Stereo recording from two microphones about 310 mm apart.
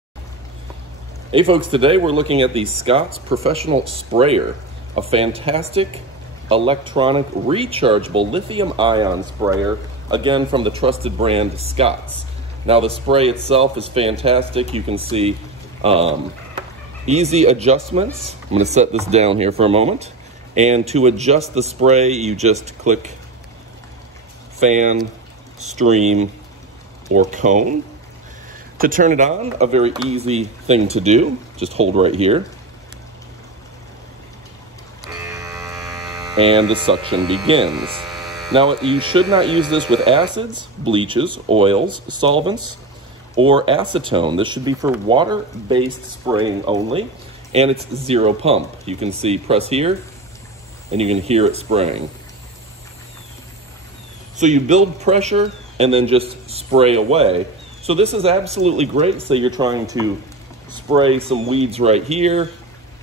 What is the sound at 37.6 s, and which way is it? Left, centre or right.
Hum, centre.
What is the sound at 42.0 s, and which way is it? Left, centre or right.
A man's voice, centre.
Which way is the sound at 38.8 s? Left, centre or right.
Centre.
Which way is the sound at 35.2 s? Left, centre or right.
Centre.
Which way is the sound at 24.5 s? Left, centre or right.
Right.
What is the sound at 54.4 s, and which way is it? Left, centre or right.
A man's voice, right.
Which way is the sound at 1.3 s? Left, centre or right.
Centre.